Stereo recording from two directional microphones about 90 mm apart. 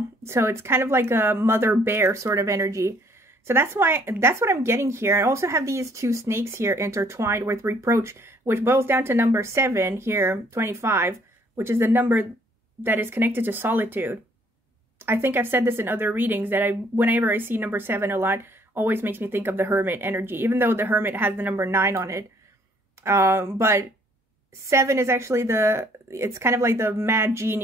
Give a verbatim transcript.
So it's kind of like a mother bear sort of energy. So that's why, that's what I'm getting here. I also have these two snakes here intertwined with reproach, which boils down to number seven here, twenty-five, which is the number that is connected to solitude. I think I've said this in other readings that I, whenever I see number seven a lot, always makes me think of the Hermit energy, even though the Hermit has the number nine on it. Um, but seven is actually the, it's kind of like the mad genie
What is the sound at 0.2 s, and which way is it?
Speech, 30° right (ahead or behind).